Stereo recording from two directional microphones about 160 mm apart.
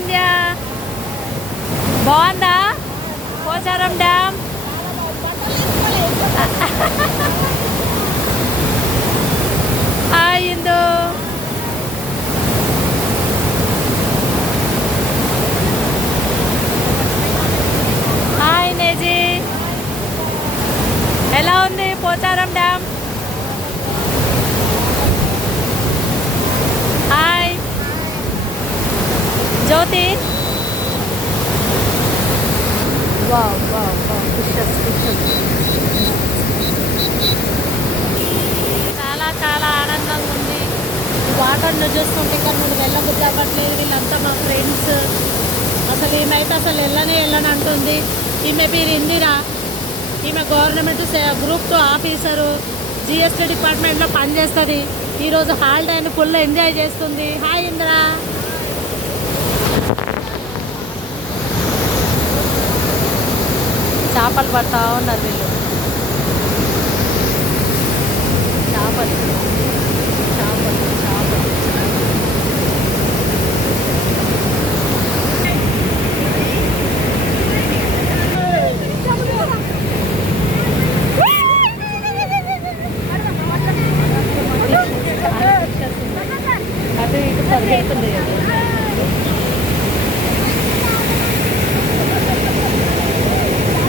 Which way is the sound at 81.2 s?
50° right (ahead or behind).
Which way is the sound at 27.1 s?
5° left (ahead or behind).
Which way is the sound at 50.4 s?
40° right (ahead or behind).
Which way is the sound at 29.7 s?
Centre (ahead or behind).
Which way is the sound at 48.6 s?
40° right (ahead or behind).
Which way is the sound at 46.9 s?
40° right (ahead or behind).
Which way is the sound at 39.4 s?
5° right (ahead or behind).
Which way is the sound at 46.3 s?
45° right (ahead or behind).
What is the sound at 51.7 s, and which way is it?
Speech, 35° right (ahead or behind).